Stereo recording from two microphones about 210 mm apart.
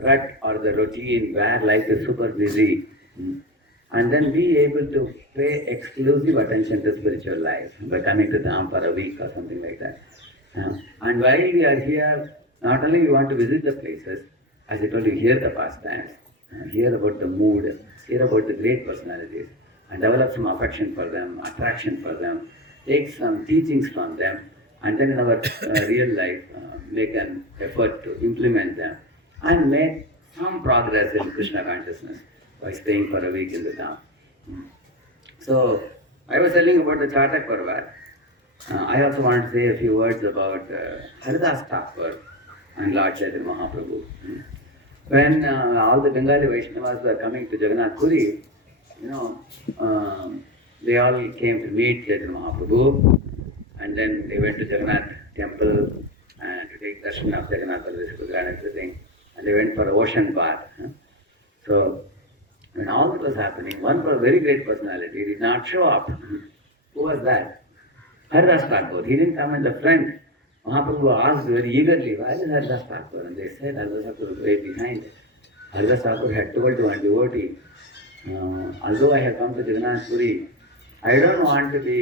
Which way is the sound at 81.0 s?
60° right (ahead or behind).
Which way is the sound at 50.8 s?
60° right (ahead or behind).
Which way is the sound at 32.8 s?
60° right (ahead or behind).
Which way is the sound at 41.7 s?
60° right (ahead or behind).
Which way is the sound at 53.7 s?
60° right (ahead or behind).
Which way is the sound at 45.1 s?
60° right (ahead or behind).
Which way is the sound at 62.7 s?
60° right (ahead or behind).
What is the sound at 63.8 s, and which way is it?
Speech, 60° right (ahead or behind).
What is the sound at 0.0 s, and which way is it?
A man's voice, 60° right (ahead or behind).